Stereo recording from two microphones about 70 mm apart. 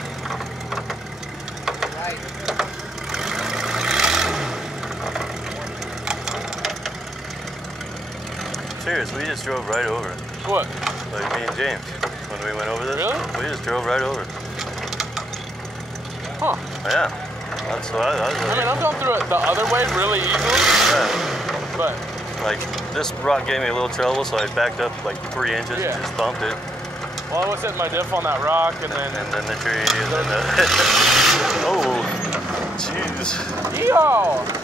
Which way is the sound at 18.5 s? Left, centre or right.
Right.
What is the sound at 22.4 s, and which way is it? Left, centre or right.
Speech, centre.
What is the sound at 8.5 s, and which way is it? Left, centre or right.
Speech, centre.